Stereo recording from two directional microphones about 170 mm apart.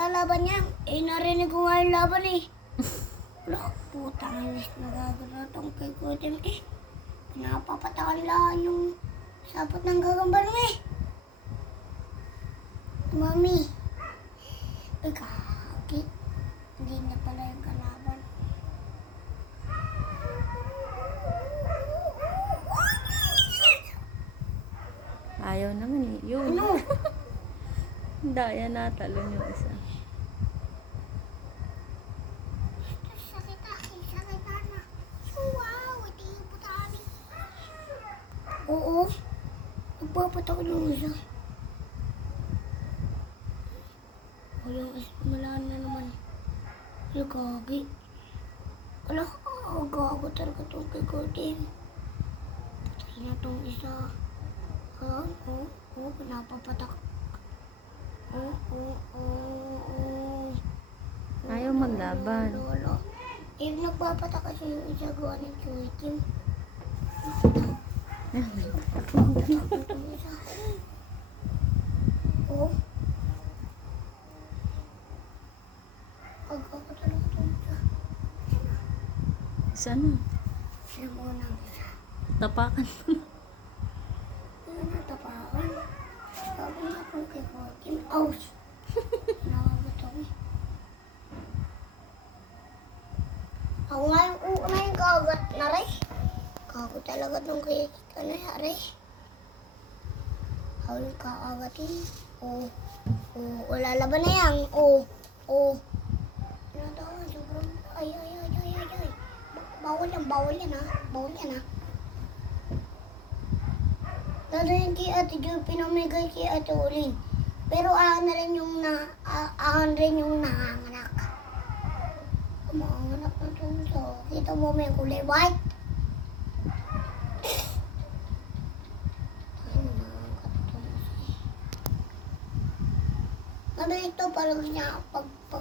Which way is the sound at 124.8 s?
20° left (ahead or behind).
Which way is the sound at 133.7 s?
25° left (ahead or behind).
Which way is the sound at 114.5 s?
20° left (ahead or behind).